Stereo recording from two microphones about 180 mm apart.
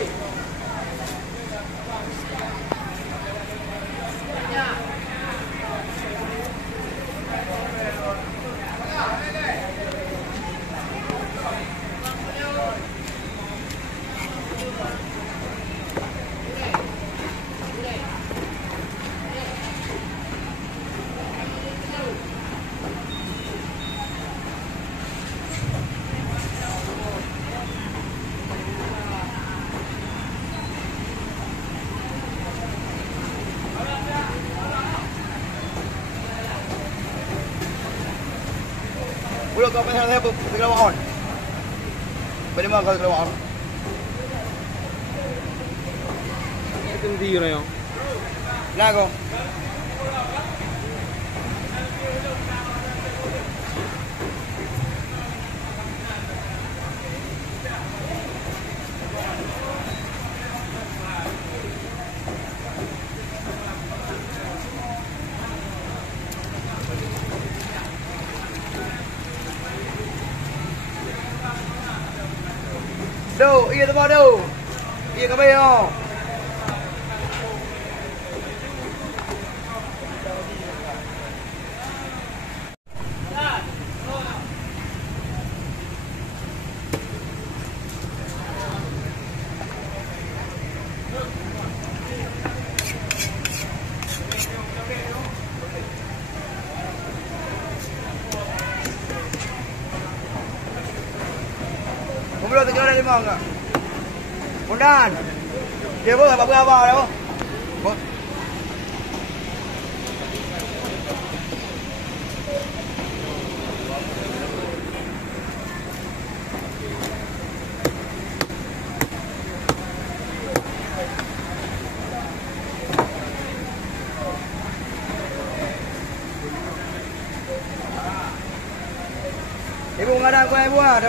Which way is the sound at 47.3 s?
25° left (ahead or behind).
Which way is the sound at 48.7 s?
55° right (ahead or behind).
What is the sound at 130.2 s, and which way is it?
Vehicle, 60° right (ahead or behind).